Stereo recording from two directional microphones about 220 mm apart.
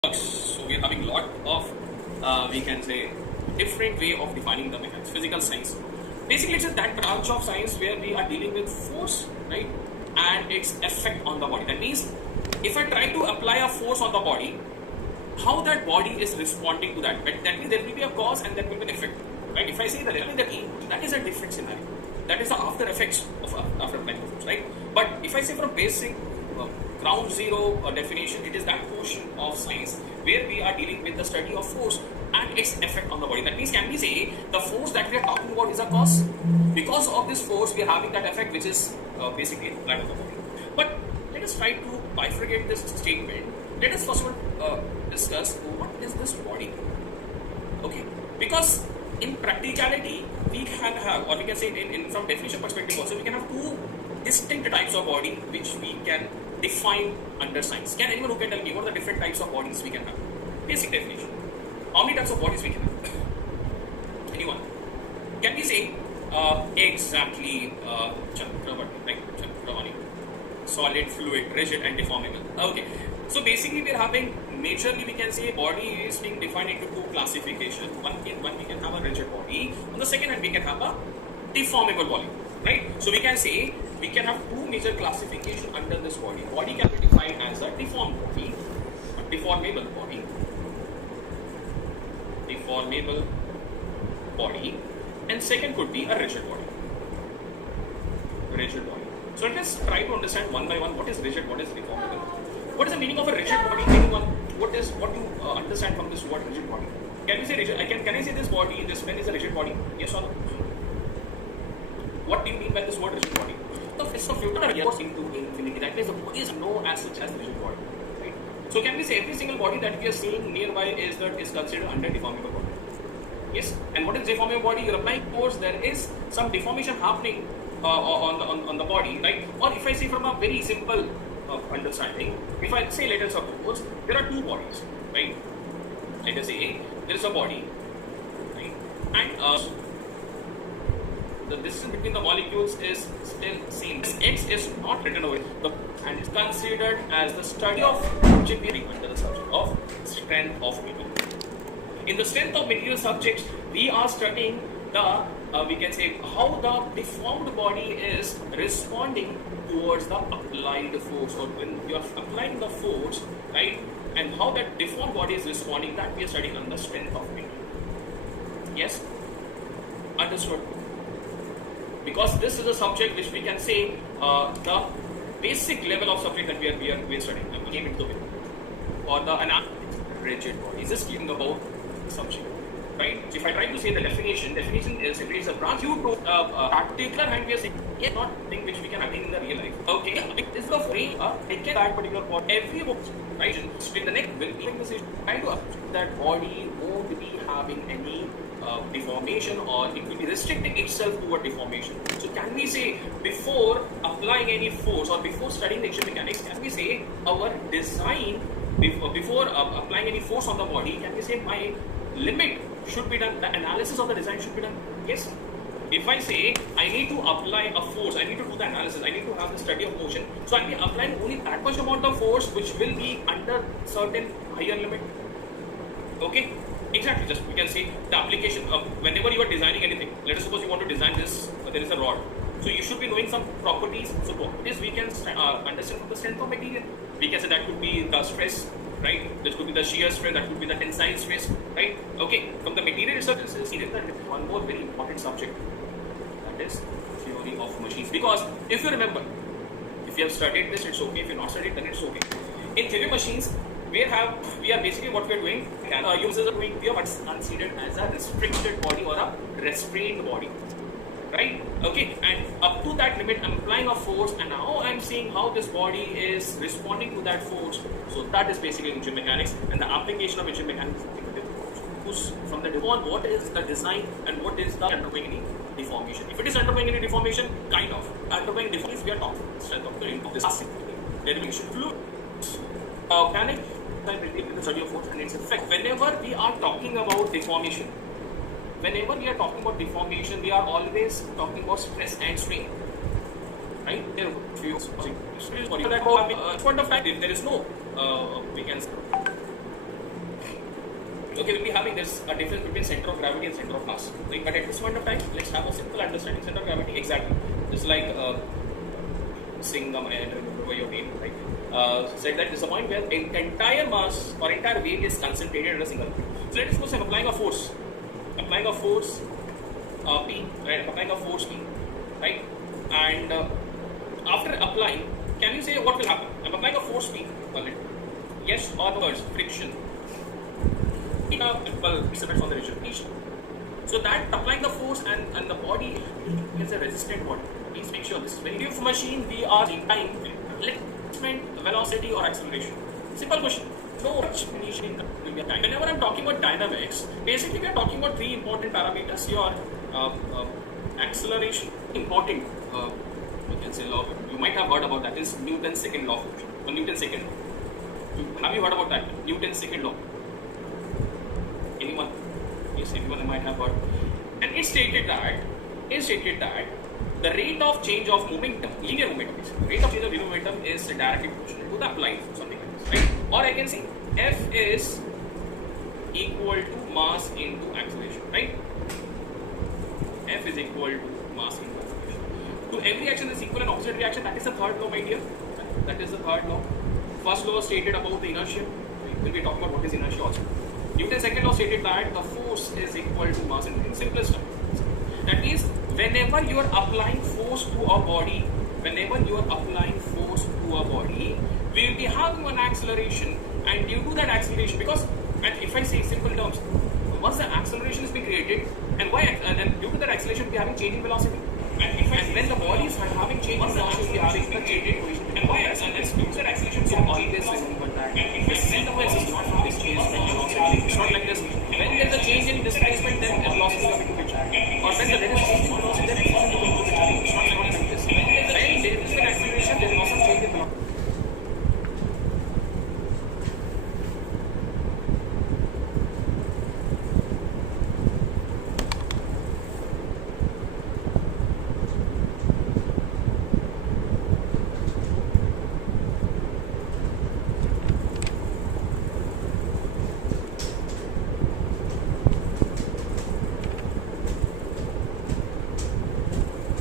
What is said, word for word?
So we are having a lot of, uh, we can say, different way of defining the mechanics, physical science. Basically, it's that branch of science where we are dealing with force, right, and its effect on the body. That means, if I try to apply a force on the body, how that body is responding to that. But that means there will be a cause and there will be an effect, right? If I say that, that is a different scenario. That is the after effects of after applying the force, right? But if I say from basic uh, ground zero uh, definition, it is that portion of science where we are dealing with the study of force and its effect on the body. That means, can we say the force that we are talking about is a cause? Because of this force, we are having that effect which is uh, basically applied on the body. But let us try to bifurcate this statement. Let us first of all uh, discuss what is this body. Okay, because in practicality, we can have, or we can say in, in from definition perspective also, we can have two distinct types of body which we can define under science. Can anyone who can tell me what are the different types of bodies we can have? Basic definition. How many types of bodies we can have? Anyone? Can we say uh, exactly uh, right? solid, fluid, rigid and deformable? Okay. So basically we are having, majorly we can say body is being defined into two classifications. One can, one we can have a rigid body. On the second hand we can have a deformable body. Right? So we can say we can have two major classifications under this body. Body can be defined as a deformed body, a deformable body, deformable body, and second could be a rigid body. Rigid body. So let us try to understand one by one what is rigid, what is deformable. What is the meaning of a rigid body? Anyone? What is what do you uh, understand from this word rigid body? Can we say rigid? I can can I say this body, this pen is a rigid body? Yes or no? What do you mean by this word rigid body? The fist of Newton are goes into infinity. That means the body is no as such as rigid body. Right? So can we say every single body that we are seeing nearby is that is considered under deformable body? Yes. And what is deformable body? You're applying force. There is some deformation happening uh, on the on, on the body, right? Or if I say from a very simple uh, understanding, if I say let us suppose there are two bodies, right? Let us say there is a body, right? And uh, the distance between the molecules is still same. This X is not written over the and it's considered as the study of engineering under the subject of strength of material. In the strength of material subjects, we are studying the uh, we can say how the deformed body is responding towards the applied force, or when you are applying the force, right? And how that deformed body is responding, that we are studying on the strength of material. Yes, understood? Because this is a subject which we can say uh, the basic level of subject that we are we are, we are studying. I came into it, or the an rigid body. Is this speaking about the subject, right? So if I try to say the definition, definition is it is a branch you to uh, uh, particular hand we are saying, yeah, not thing which we can attain in the real life. Okay, it is the free uh, take that particular point. Every book, right? So in the next will be this is trying to that body won't be having any Uh, deformation, or it will be restricting itself to a deformation. So can we say before applying any force or before studying the action mechanics, can we say our design before, before uh, applying any force on the body, can we say my limit should be done, the analysis of the design should be done? Yes. If I say I need to apply a force, I need to do the analysis, I need to have the study of motion, so I'll be applying only that much amount of force which will be under certain higher limit. Okay. Exactly, just we can see the application of whenever you are designing anything. Let us suppose you want to design this, but there is a rod. So you should be knowing some properties. So properties we can uh, understand from the strength of material. We can say that could be the stress, right? This could be the shear stress, that could be the tensile stress, right? Okay, from the material itself, this is one more very important subject. That is theory of machines. Because if you remember, if you have studied this, it's okay. If you have not studied, then it's okay. In theory of machines, we have we are basically what we are doing. And our users are doing we are what's considered as a restricted body or a restrained body, right? Okay, and up to that limit, I'm applying a force, and now I'm seeing how this body is responding to that force. So that is basically engine mechanics, and the application of engine mechanics from the design, what is the design and what is the undergoing any deformation. If it is undergoing any deformation, kind of undergoing deformation, we are talking strength of the ring of this derivation fluid. Uh, mechanics in the study of force and its effect. Whenever we are talking about deformation, whenever we are talking about deformation, we are always talking about stress and strain, right? There is uh, point of time, there is no uh, we can say. Okay, we'll be having this a difference between center of gravity and center of mass. Right? But at this point of time, let's have a simple understanding. Center of gravity, exactly. It's like uh, Singham and remember your name, right? Uh, said that this is a point where entire mass or entire weight is concentrated in a single point. So let's suppose I'm applying a force, applying a force uh, P, right? I'm applying a force P, right? And uh, after applying, can you say what will happen? I'm applying a force P. Well, yes or no? Friction. Uh, well, it depends on the region. So that applying the force and, and the body is a resistant body. Please make sure this. When you give machine, we are in time, displacement, velocity or acceleration. Simple question. No initially will be a time. Whenever I'm talking about dynamics, basically we are talking about three important parameters. Your uh, uh, acceleration, important. Uh, you can say law. You might have heard about that. Is Newton's second law of motion. Or Newton's second law. Have you heard about that? Newton's second law. Anyone? Yes, everyone might have heard. And it stated that it stated that the rate of change of momentum, linear momentum, rate of change of linear momentum is directly proportional to the applied, something like this, right? Or I can say F is equal to mass into acceleration, right? F is equal to mass into acceleration. To every action is equal and opposite reaction. That is the third law, my dear. That is the third law. First law stated about the inertia. We'll be talking about what is inertia also. Newton's second law stated that the force is equal to mass in simplest terms. That means whenever you are applying force to a body, whenever you are applying force to a body, we will be having an acceleration, and due to that acceleration, because and if I say simple terms, once the acceleration has been created, and why and, and due to that acceleration we are having change in velocity, and if I, and when the bodies are having change in velocity, we are having the change in position, and why and then due to that acceleration, so always remember that if the center is not having change in velocity, it's not like this. When there is a change in displacement, then velocity will come into picture, or when there is a change in velocity, then velocity will come into picture. It's not like this. When there is an acceleration, there is also change in velocity.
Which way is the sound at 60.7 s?
40° left (ahead or behind).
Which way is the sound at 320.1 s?
35° left (ahead or behind).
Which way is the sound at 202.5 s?
35° left (ahead or behind).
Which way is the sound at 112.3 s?
35° left (ahead or behind).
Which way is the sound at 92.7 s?
35° left (ahead or behind).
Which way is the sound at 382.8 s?
35° left (ahead or behind).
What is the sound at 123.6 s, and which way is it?
Speech, 35° left (ahead or behind).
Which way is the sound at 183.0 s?
35° left (ahead or behind).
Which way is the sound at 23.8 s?
30° left (ahead or behind).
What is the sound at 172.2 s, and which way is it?
Speech, 35° left (ahead or behind).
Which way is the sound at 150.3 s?
35° left (ahead or behind).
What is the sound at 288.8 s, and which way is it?
A man's voice, 35° left (ahead or behind).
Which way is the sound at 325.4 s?
35° left (ahead or behind).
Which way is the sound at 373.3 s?
35° left (ahead or behind).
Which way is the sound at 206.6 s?
35° left (ahead or behind).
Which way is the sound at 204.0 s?
35° left (ahead or behind).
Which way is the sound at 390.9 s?
40° left (ahead or behind).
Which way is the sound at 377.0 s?
35° left (ahead or behind).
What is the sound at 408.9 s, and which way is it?
A man's voice, 35° left (ahead or behind).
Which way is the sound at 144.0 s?
35° left (ahead or behind).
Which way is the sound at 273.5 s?
35° left (ahead or behind).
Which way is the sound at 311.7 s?
35° left (ahead or behind).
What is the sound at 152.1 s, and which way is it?
A man's voice, 35° left (ahead or behind).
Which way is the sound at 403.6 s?
35° left (ahead or behind).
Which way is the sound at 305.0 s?
35° left (ahead or behind).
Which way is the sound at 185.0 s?
35° left (ahead or behind).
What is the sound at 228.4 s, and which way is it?
A man's voice, 35° left (ahead or behind).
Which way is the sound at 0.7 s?
30° left (ahead or behind).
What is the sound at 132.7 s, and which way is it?
Speech, 35° left (ahead or behind).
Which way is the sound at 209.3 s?
35° left (ahead or behind).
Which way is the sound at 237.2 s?
35° left (ahead or behind).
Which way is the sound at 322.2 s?
35° left (ahead or behind).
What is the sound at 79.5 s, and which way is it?
Speech, 35° left (ahead or behind).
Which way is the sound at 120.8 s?
35° left (ahead or behind).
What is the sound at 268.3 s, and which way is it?
A man's voice, 35° left (ahead or behind).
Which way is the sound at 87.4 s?
35° left (ahead or behind).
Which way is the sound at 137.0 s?
35° left (ahead or behind).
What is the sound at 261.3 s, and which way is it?
A man's voice, 35° left (ahead or behind).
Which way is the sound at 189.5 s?
35° left (ahead or behind).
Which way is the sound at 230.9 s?
35° left (ahead or behind).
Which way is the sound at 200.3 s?
35° left (ahead or behind).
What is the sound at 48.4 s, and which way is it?
A man's voice, 35° left (ahead or behind).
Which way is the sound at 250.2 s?
35° left (ahead or behind).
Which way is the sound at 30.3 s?
35° left (ahead or behind).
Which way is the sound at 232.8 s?
35° left (ahead or behind).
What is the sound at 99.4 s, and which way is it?
Speech, 35° left (ahead or behind).